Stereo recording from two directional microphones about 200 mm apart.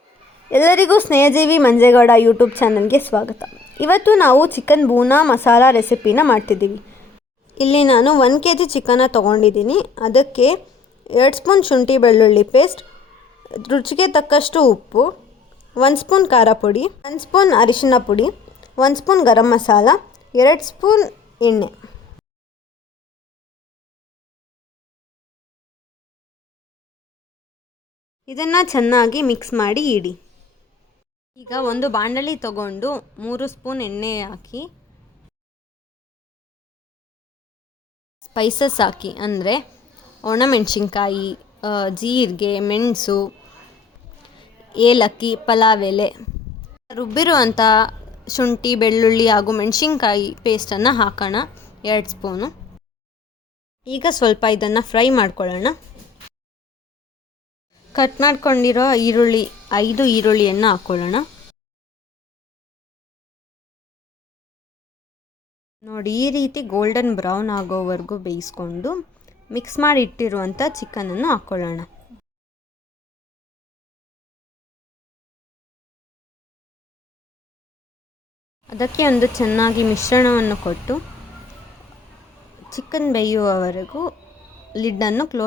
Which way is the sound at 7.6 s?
30° left (ahead or behind).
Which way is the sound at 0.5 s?
10° left (ahead or behind).